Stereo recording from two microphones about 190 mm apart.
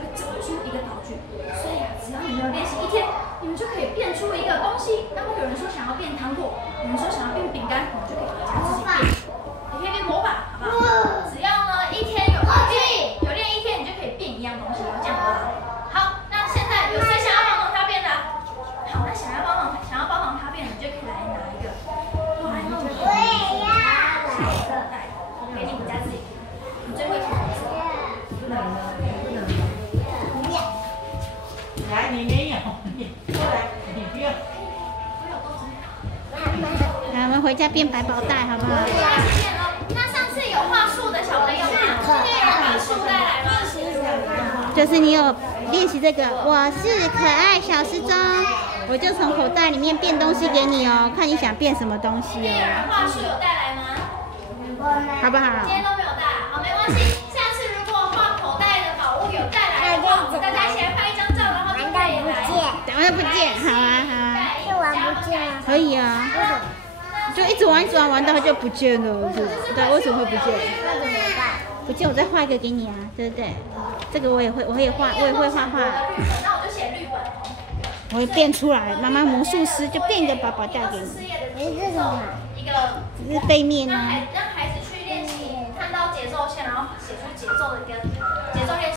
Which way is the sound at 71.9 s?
50° right (ahead or behind).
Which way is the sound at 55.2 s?
55° right (ahead or behind).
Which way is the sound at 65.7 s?
55° right (ahead or behind).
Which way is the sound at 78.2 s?
35° right (ahead or behind).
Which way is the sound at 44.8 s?
55° right (ahead or behind).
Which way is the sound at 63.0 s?
45° right (ahead or behind).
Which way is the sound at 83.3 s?
35° right (ahead or behind).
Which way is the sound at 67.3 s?
55° right (ahead or behind).